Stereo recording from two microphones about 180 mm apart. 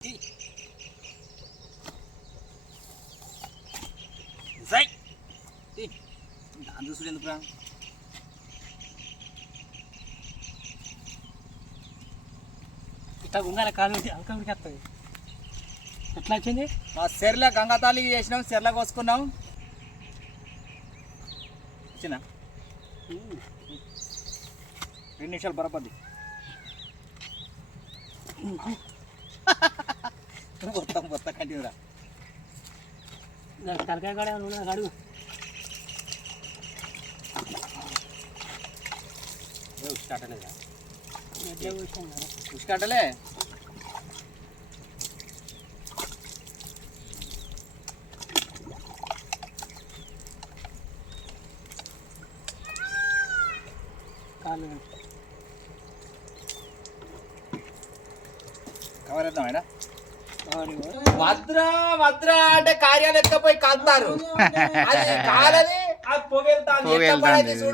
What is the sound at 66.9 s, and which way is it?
Speech, 5° right (ahead or behind).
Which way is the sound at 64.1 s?
Centre (ahead or behind).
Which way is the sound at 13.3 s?
5° left (ahead or behind).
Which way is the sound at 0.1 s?
70° left (ahead or behind).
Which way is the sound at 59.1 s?
Centre (ahead or behind).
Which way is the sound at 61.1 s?
15° left (ahead or behind).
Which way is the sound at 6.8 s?
70° left (ahead or behind).